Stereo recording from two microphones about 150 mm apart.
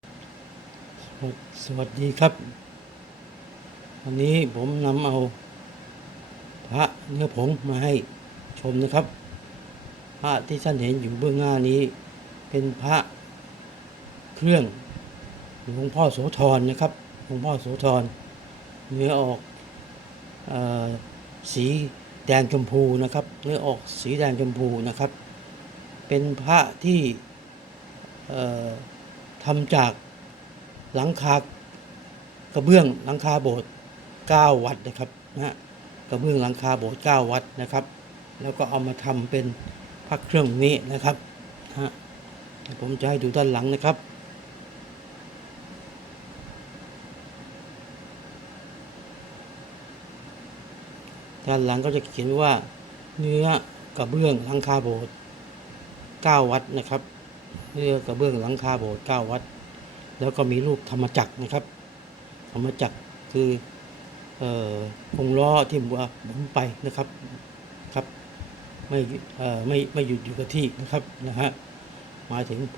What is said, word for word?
สวัสดีครับวันนี้ผมนำเอาพระเนื้อผงมาให้ชมนะครับพระที่ท่านเห็นอยู่เบื้องหน้านี้เป็นพระเครื่องหลวงพ่อโสธรนะครับหลวงพ่อโสธรเนื้อออกเอ่อสีแดงชมพูนะครับเนื้อออกสีแดงชมพูนะครับเป็นพระที่เอ่อทำจากหลังคากระเบื้องหลังคาโบสถ์เก้าวัดนะครับนะกระเบื้องหลังคาโบสถ์เก้าวัดนะครับแล้วก็เอามาทำเป็นพระเครื่องนี้นะครับฮะผมจะให้ดูด้านหลังนะครับด้านหลังก็จะเขียนว่าเนื้อกระเบื้องหลังคาโบสถ์เก้าวัดนะครับเนื้อกระเบื้องหลังคาโบสถ์เก้าวัดแล้วก็มีรูปธรรมจักรนะครับธรรมจักรคือเอ่อวงล้อที่หมุนไปนะครับครับไม่เอ่อไม่ไม่หยุดอยู่กับที่นะครับนะฮะหมายถึง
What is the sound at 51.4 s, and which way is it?
Speech, 45° right (ahead or behind).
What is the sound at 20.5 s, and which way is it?
Speech, 45° right (ahead or behind).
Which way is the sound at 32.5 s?
45° right (ahead or behind).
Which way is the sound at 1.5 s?
50° right (ahead or behind).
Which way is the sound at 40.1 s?
40° right (ahead or behind).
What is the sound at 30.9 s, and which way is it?
Speech, 50° right (ahead or behind).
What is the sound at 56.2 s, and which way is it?
A man's voice, 45° right (ahead or behind).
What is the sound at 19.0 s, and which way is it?
Speech, 50° right (ahead or behind).